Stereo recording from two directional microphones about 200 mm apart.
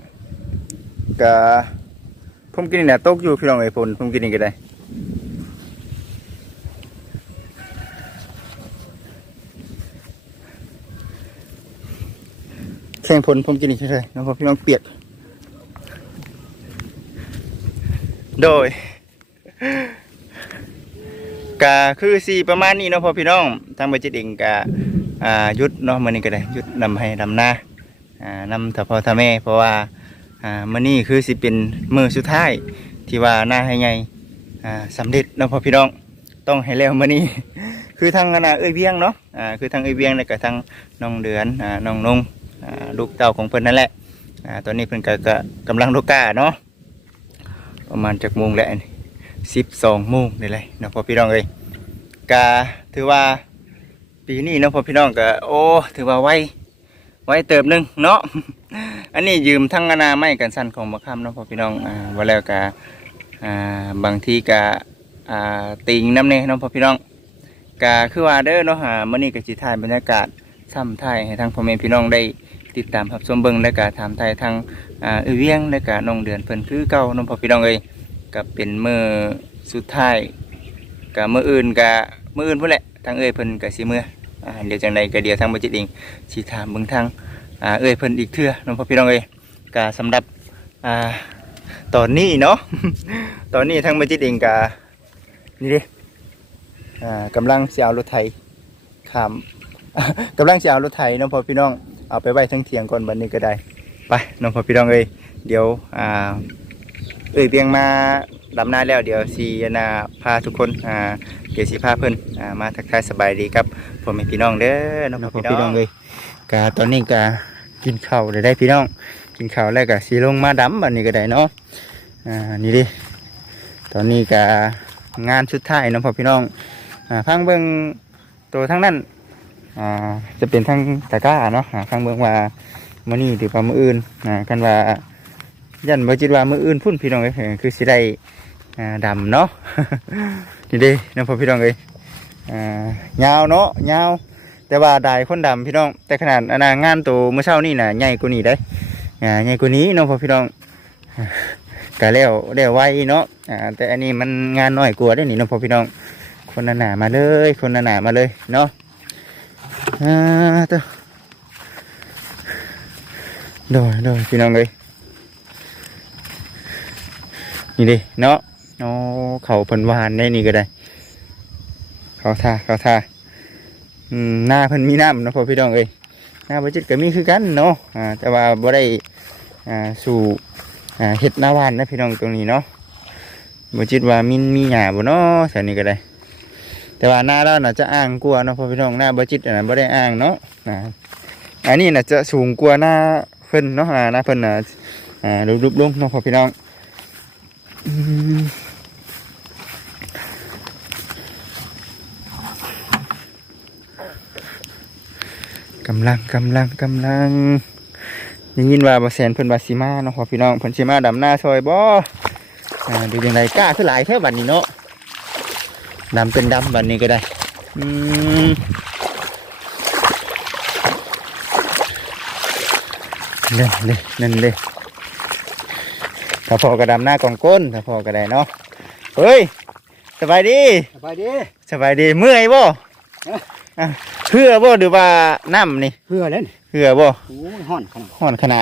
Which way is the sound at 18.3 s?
Centre (ahead or behind).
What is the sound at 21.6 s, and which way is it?
Speech, centre (ahead or behind).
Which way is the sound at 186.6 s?
25° right (ahead or behind).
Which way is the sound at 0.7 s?
20° right (ahead or behind).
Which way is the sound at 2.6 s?
10° right (ahead or behind).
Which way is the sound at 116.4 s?
35° right (ahead or behind).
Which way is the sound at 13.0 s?
15° right (ahead or behind).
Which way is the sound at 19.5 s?
Centre (ahead or behind).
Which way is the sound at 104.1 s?
5° left (ahead or behind).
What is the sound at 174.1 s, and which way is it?
Speech, 10° right (ahead or behind).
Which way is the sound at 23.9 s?
Centre (ahead or behind).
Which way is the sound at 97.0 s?
20° left (ahead or behind).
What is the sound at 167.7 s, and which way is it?
Speech, 5° right (ahead or behind).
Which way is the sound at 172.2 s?
5° right (ahead or behind).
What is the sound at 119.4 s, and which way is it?
Speech, 5° right (ahead or behind).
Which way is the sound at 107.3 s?
15° right (ahead or behind).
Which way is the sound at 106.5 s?
60° left (ahead or behind).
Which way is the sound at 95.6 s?
10° left (ahead or behind).